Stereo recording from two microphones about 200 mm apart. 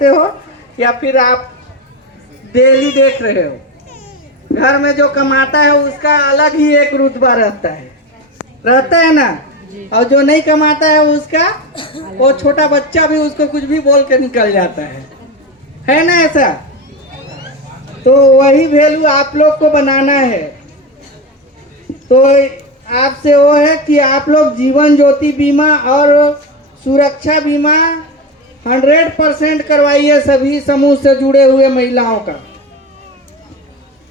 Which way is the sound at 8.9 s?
55° left (ahead or behind).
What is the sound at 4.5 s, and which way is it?
Speech, 60° left (ahead or behind).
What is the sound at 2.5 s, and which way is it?
Speech, 60° left (ahead or behind).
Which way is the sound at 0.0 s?
50° left (ahead or behind).